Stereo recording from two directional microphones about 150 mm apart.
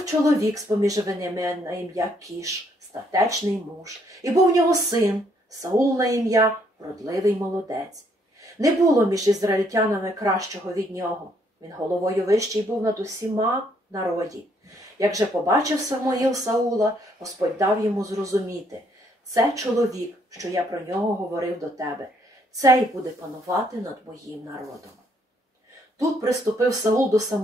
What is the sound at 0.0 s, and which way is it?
Speech, 25° right (ahead or behind).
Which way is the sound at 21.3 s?
25° right (ahead or behind).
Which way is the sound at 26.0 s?
20° right (ahead or behind).